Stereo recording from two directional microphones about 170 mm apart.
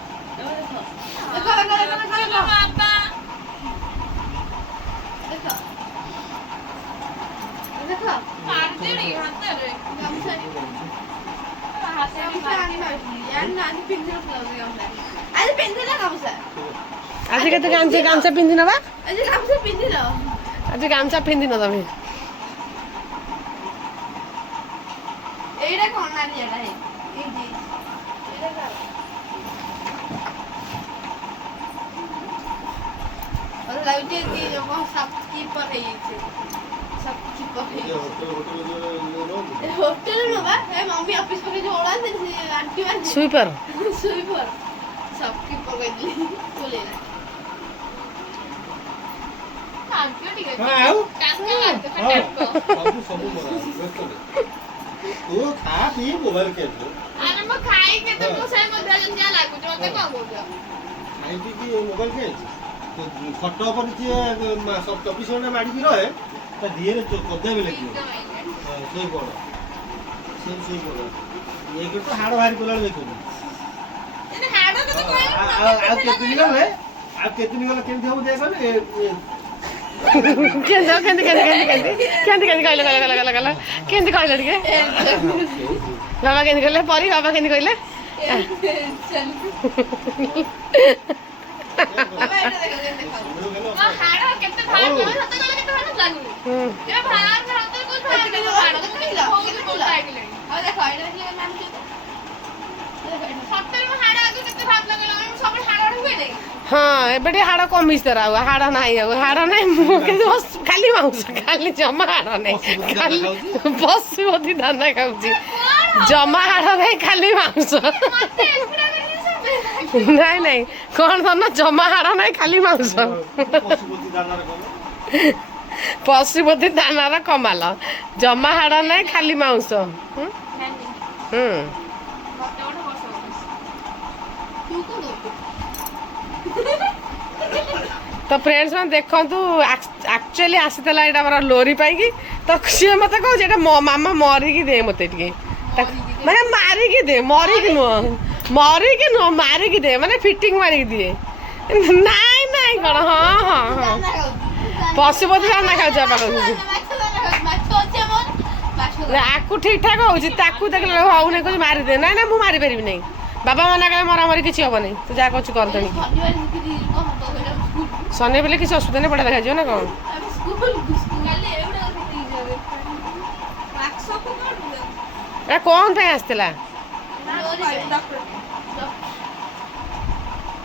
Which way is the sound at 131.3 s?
5° right (ahead or behind).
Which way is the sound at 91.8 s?
Centre (ahead or behind).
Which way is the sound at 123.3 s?
5° right (ahead or behind).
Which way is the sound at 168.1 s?
Centre (ahead or behind).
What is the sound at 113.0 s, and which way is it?
A woman's voice, centre (ahead or behind).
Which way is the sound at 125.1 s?
Centre (ahead or behind).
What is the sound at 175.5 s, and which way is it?
Speech, centre (ahead or behind).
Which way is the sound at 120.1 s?
5° right (ahead or behind).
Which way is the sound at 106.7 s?
Centre (ahead or behind).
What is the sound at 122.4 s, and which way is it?
Speech, 25° right (ahead or behind).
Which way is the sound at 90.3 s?
5° left (ahead or behind).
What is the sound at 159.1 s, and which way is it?
Speech, 5° left (ahead or behind).